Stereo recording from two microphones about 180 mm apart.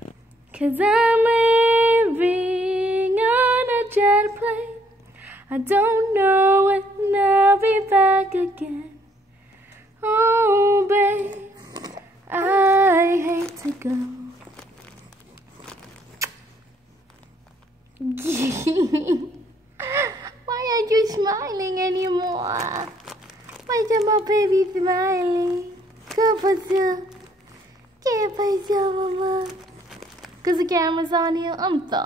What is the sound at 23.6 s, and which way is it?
Speech, 20° right (ahead or behind).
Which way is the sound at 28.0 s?
20° right (ahead or behind).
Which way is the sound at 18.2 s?
15° right (ahead or behind).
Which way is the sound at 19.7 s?
15° right (ahead or behind).